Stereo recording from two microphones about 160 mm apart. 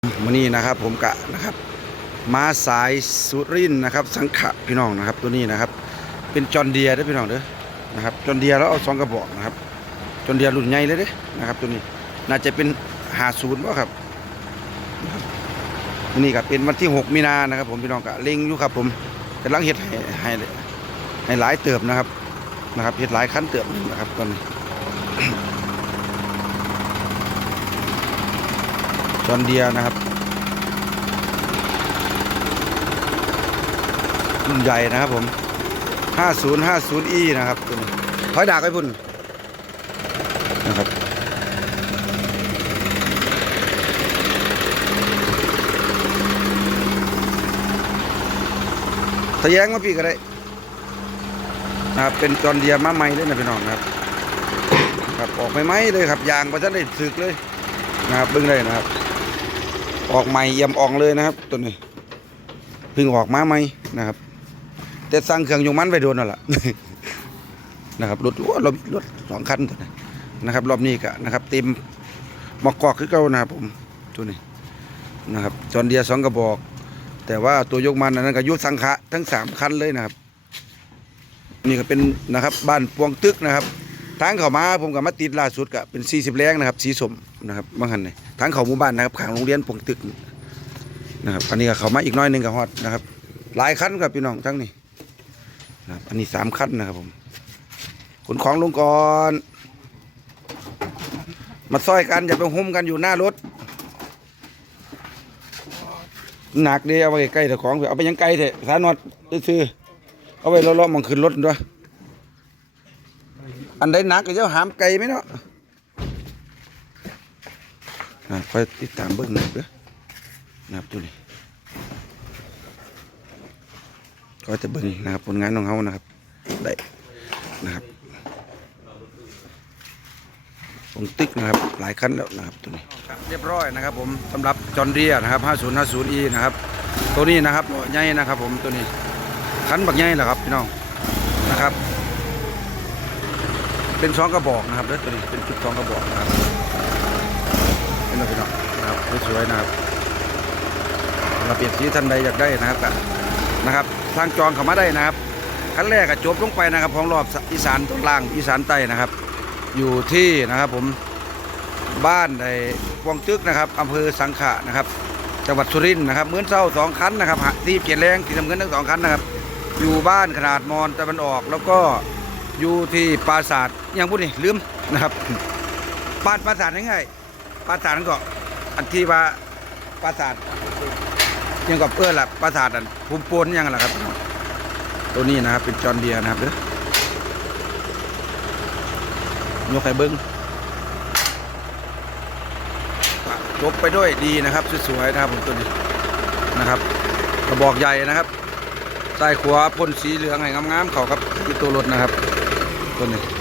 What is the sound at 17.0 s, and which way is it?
Speech, 5° right (ahead or behind).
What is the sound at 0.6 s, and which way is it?
Speech, 10° right (ahead or behind).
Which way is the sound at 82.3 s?
10° right (ahead or behind).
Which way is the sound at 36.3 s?
15° right (ahead or behind).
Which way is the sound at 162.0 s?
Centre (ahead or behind).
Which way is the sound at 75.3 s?
10° right (ahead or behind).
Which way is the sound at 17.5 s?
5° left (ahead or behind).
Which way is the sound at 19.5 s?
Centre (ahead or behind).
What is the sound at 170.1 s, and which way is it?
Speech, 15° right (ahead or behind).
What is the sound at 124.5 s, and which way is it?
Speech, 5° left (ahead or behind).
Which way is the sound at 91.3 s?
5° right (ahead or behind).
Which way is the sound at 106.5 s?
30° right (ahead or behind).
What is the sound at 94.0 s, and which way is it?
Speech, 20° right (ahead or behind).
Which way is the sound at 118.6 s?
5° left (ahead or behind).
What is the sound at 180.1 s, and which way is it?
Speech, 20° left (ahead or behind).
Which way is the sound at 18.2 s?
10° right (ahead or behind).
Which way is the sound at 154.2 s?
Centre (ahead or behind).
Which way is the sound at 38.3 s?
30° right (ahead or behind).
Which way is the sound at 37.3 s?
Centre (ahead or behind).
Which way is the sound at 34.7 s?
Centre (ahead or behind).